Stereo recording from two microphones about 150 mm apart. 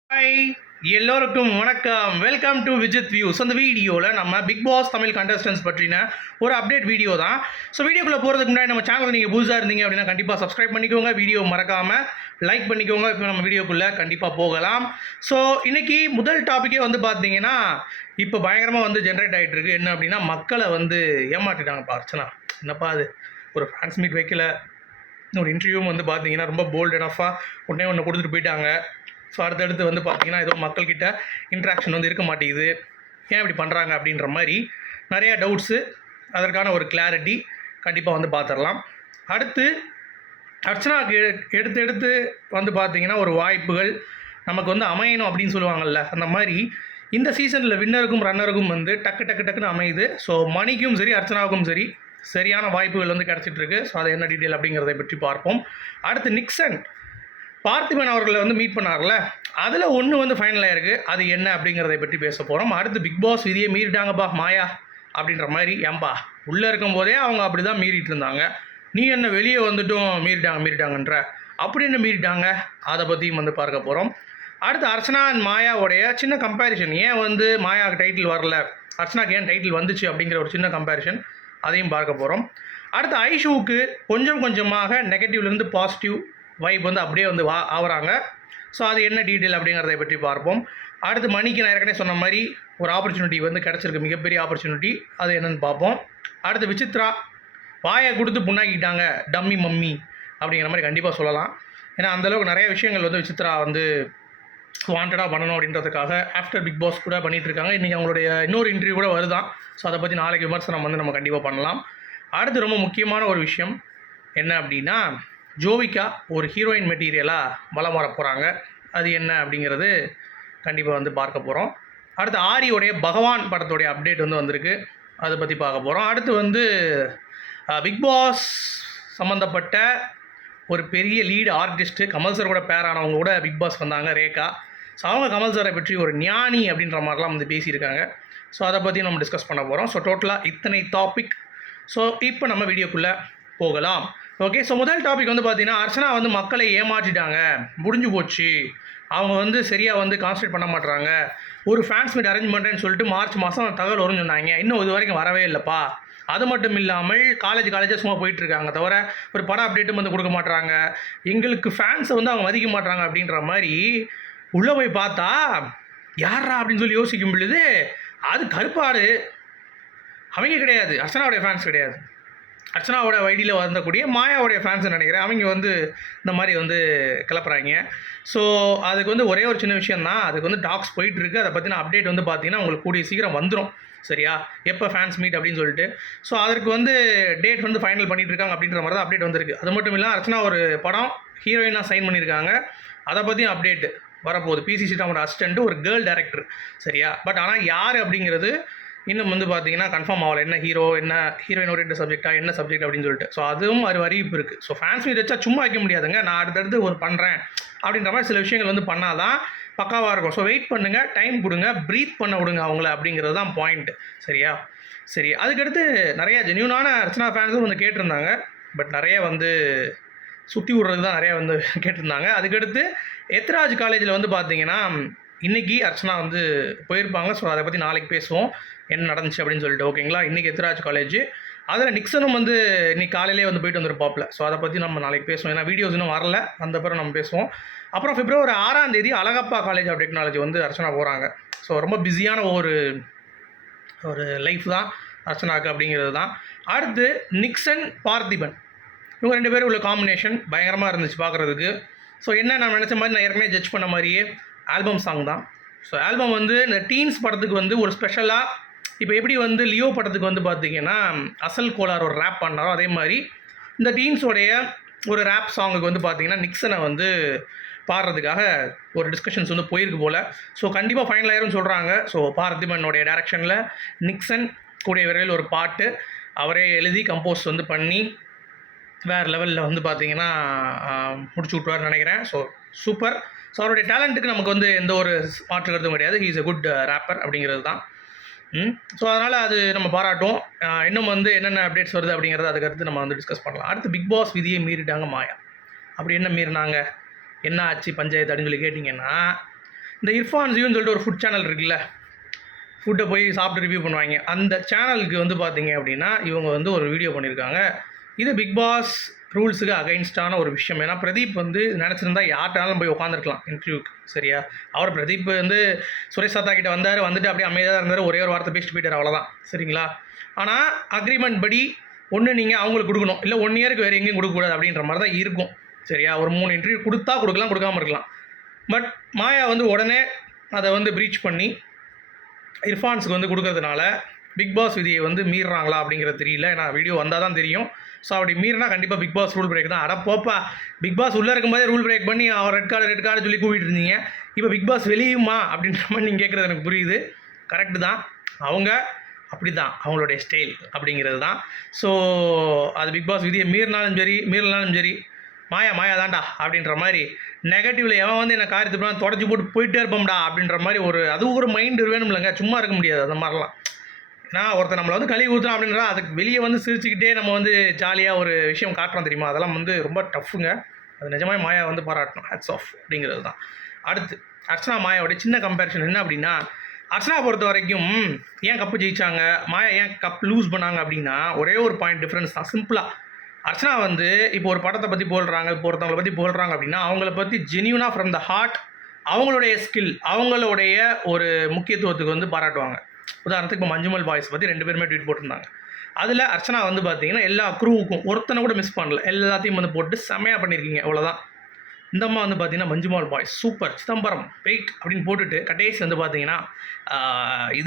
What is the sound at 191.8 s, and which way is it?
Speech, 40° left (ahead or behind).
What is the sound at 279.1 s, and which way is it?
Speech, 40° left (ahead or behind).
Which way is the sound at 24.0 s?
35° left (ahead or behind).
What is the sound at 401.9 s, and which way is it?
A man's voice, 40° left (ahead or behind).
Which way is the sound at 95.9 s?
40° left (ahead or behind).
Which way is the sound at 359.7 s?
40° left (ahead or behind).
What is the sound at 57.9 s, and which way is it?
A man's voice, 40° left (ahead or behind).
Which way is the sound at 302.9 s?
40° left (ahead or behind).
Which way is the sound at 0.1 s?
40° left (ahead or behind).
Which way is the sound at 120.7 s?
35° left (ahead or behind).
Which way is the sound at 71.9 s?
40° left (ahead or behind).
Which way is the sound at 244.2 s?
35° left (ahead or behind).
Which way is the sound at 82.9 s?
40° left (ahead or behind).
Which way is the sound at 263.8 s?
40° left (ahead or behind).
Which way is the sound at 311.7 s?
40° left (ahead or behind).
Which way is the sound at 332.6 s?
40° left (ahead or behind).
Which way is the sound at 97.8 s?
40° left (ahead or behind).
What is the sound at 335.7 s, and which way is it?
A man's voice, 40° left (ahead or behind).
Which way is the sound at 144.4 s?
40° left (ahead or behind).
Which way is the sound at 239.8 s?
40° left (ahead or behind).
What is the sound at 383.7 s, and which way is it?
A man's voice, 40° left (ahead or behind).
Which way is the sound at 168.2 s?
35° left (ahead or behind).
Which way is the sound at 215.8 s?
40° left (ahead or behind).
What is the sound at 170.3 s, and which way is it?
A man's voice, 40° left (ahead or behind).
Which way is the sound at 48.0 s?
40° left (ahead or behind).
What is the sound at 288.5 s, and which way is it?
Speech, 45° left (ahead or behind).